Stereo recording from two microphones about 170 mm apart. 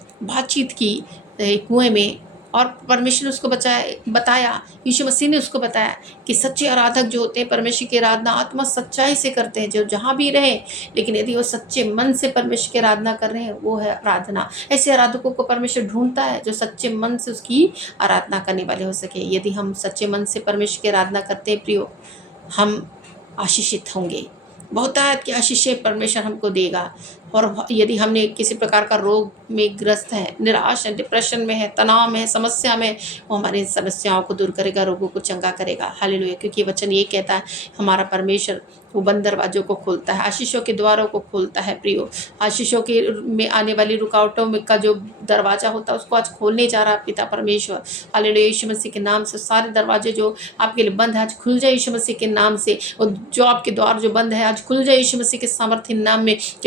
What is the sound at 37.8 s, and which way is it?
A woman's voice, 40° right (ahead or behind).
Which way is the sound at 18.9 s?
40° right (ahead or behind).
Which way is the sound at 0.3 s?
40° right (ahead or behind).